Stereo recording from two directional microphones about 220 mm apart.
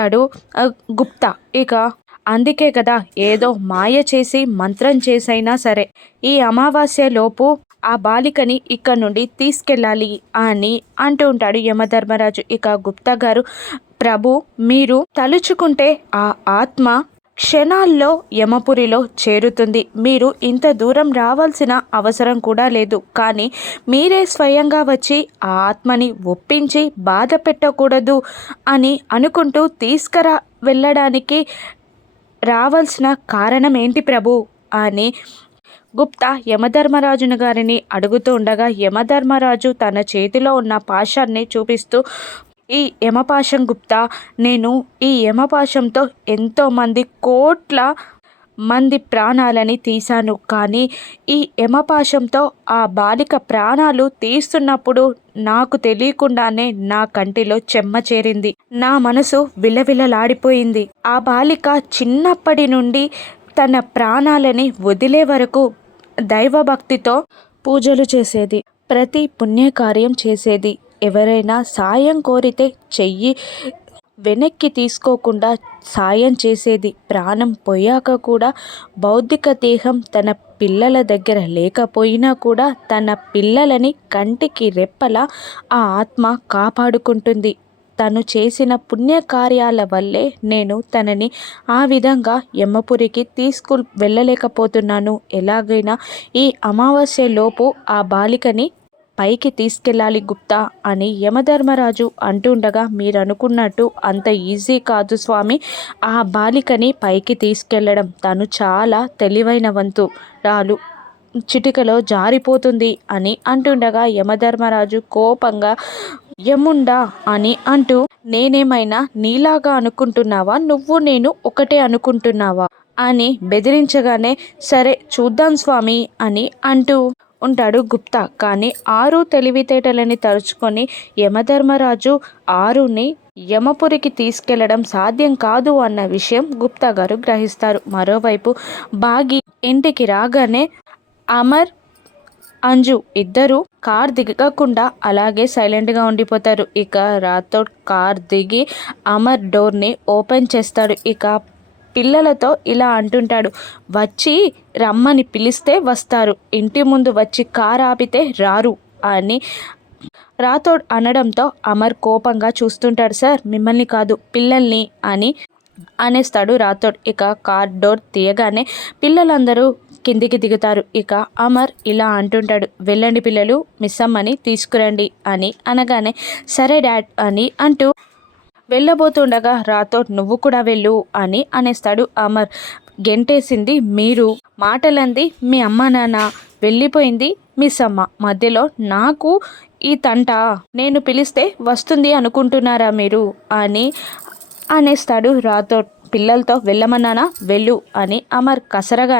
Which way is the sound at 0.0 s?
15° left (ahead or behind).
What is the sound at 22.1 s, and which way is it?
A woman's voice, 10° left (ahead or behind).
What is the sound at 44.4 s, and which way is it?
Speech, 10° left (ahead or behind).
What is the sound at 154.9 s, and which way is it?
A woman's voice, 15° left (ahead or behind).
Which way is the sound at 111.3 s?
20° left (ahead or behind).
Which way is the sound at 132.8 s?
15° left (ahead or behind).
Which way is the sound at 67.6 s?
25° left (ahead or behind).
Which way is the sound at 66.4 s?
10° left (ahead or behind).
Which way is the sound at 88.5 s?
15° left (ahead or behind).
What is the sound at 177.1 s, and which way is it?
Speech, 20° left (ahead or behind).